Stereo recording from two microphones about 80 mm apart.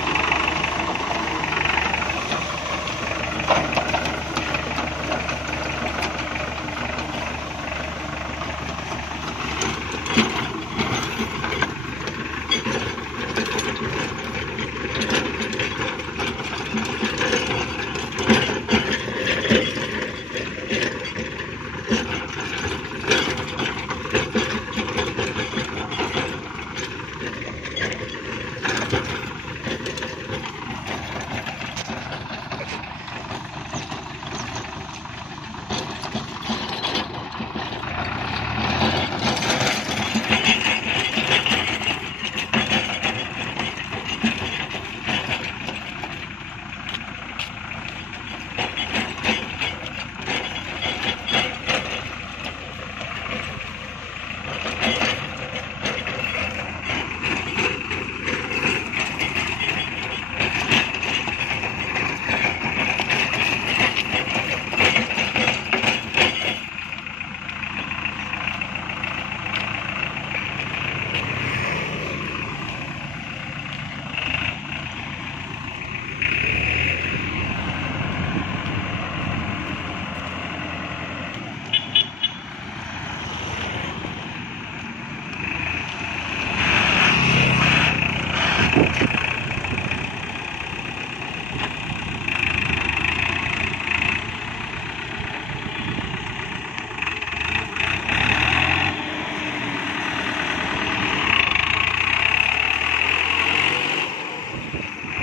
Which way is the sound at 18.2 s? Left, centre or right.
Centre.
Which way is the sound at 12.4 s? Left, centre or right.
Centre.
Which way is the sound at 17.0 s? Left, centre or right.
Centre.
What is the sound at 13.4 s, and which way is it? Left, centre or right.
Ratchet, centre.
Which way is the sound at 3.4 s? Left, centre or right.
Right.